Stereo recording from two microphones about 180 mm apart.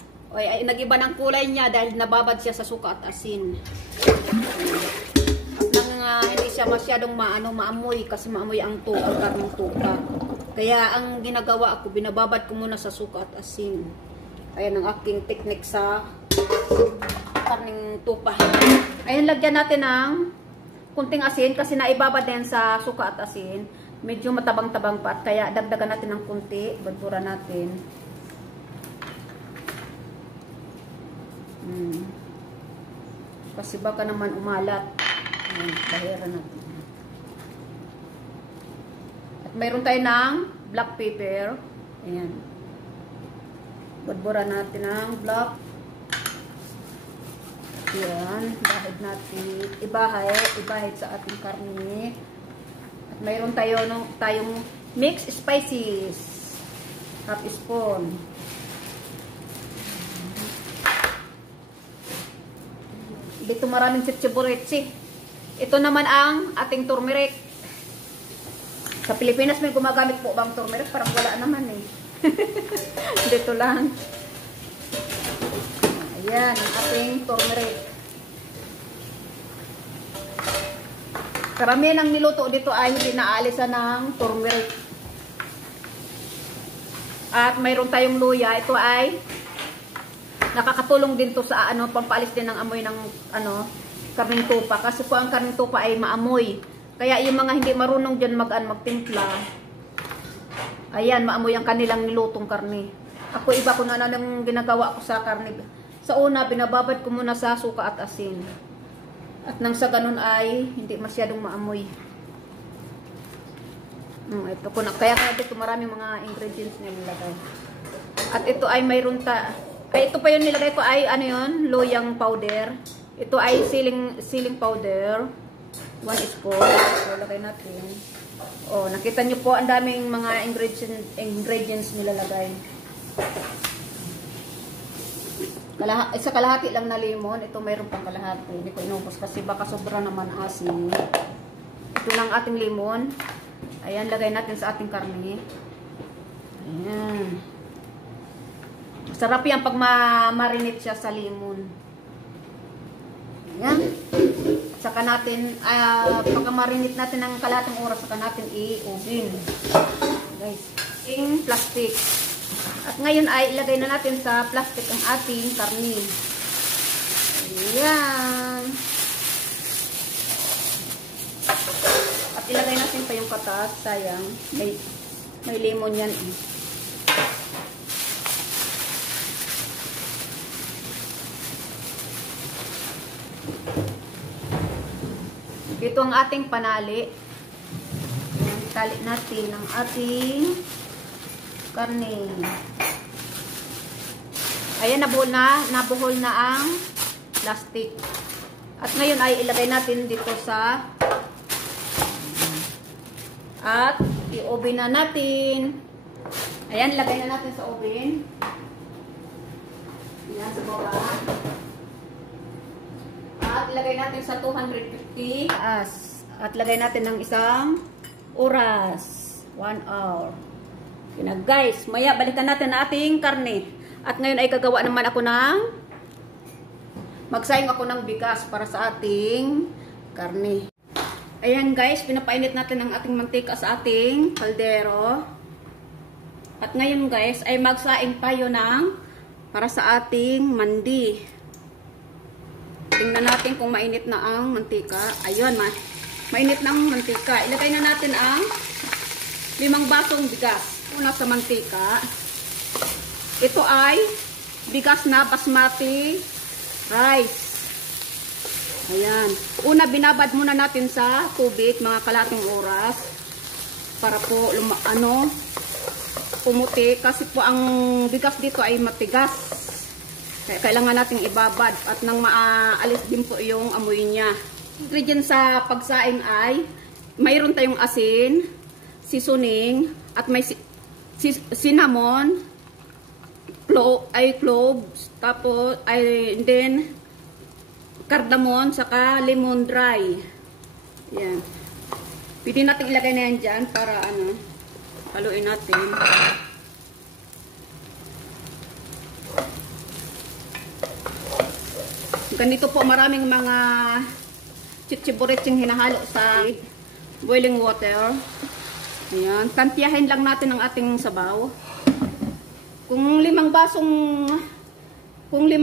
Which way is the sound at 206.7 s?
5° right (ahead or behind).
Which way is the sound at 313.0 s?
55° right (ahead or behind).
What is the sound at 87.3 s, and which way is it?
A woman's voice, centre (ahead or behind).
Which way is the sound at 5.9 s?
30° right (ahead or behind).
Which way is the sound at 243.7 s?
70° right (ahead or behind).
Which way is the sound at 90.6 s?
10° right (ahead or behind).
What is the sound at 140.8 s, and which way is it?
A woman's voice, 15° right (ahead or behind).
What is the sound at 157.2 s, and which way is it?
A woman's voice, 10° right (ahead or behind).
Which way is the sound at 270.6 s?
55° right (ahead or behind).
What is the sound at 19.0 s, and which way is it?
A woman's voice, centre (ahead or behind).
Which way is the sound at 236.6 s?
50° right (ahead or behind).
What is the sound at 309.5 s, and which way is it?
A woman's voice, 65° right (ahead or behind).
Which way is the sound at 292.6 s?
60° right (ahead or behind).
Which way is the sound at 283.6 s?
65° right (ahead or behind).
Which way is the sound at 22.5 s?
10° right (ahead or behind).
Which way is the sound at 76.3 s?
20° right (ahead or behind).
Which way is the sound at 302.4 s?
55° right (ahead or behind).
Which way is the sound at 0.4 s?
30° right (ahead or behind).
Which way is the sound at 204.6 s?
15° right (ahead or behind).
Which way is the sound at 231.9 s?
45° right (ahead or behind).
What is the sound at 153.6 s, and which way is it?
A woman's voice, 20° right (ahead or behind).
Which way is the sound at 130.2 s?
Centre (ahead or behind).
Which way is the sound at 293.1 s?
55° right (ahead or behind).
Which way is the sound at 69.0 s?
Centre (ahead or behind).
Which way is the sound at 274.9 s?
60° right (ahead or behind).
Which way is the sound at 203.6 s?
5° right (ahead or behind).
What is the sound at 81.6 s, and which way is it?
A woman's voice, 15° right (ahead or behind).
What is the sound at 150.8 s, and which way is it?
A woman's voice, centre (ahead or behind).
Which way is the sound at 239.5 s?
75° right (ahead or behind).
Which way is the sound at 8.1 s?
25° right (ahead or behind).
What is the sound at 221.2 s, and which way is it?
A woman's voice, 25° right (ahead or behind).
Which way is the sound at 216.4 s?
45° right (ahead or behind).